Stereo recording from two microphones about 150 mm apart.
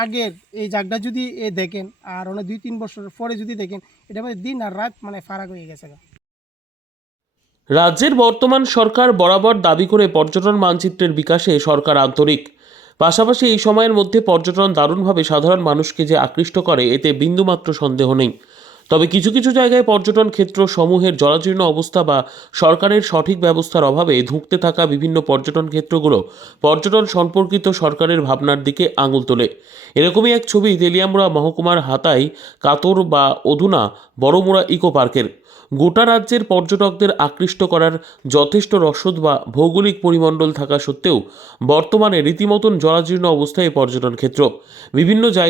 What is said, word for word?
আগের এই জায়গাটা যদি এ দেখেন আর অনেক দুই তিন বছর পরে যদি দেখেন এটা মধ্যে দিন আর রাত মানে ফারাক হয়ে গেছে। রাজ্যের বর্তমান সরকার বরাবর দাবি করে পর্যটন মানচিত্রের বিকাশে সরকার আন্তরিক। পাশাপাশি এই সময়ের মধ্যে পর্যটন দারুণভাবে সাধারণ মানুষকে যে আকৃষ্ট করে এতে বিন্দুমাত্র সন্দেহ নেই। তবে কিছু কিছু জায়গায় পর্যটন ক্ষেত্র সমূহের জরাজীর্ণ অবস্থা বা সরকারের সঠিক ব্যবস্থার অভাবে ধুঁকতে থাকা বিভিন্ন পর্যটন ক্ষেত্রগুলো পর্যটন সম্পর্কিত সরকারের ভাবনার দিকে আঙুল তোলে। এরকমই এক ছবি তেলিয়ামুড়া মহকুমার হাতাই কাতর বা অধুনা বড়মুড়া ইকো পার্কের। গোটা রাজ্যের পর্যটকদের আকৃষ্ট করার যথেষ্ট রসদ বা ভৌগোলিক পরিমণ্ডল থাকা সত্ত্বেও বর্তমানে রীতিমতন জরাজীর্ণ অবস্থায় পর্যটন ক্ষেত্র। বিভিন্ন জায়গায়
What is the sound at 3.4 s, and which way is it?
Speech, 30° left (ahead or behind).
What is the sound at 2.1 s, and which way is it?
Speech, 20° left (ahead or behind).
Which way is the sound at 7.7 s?
20° right (ahead or behind).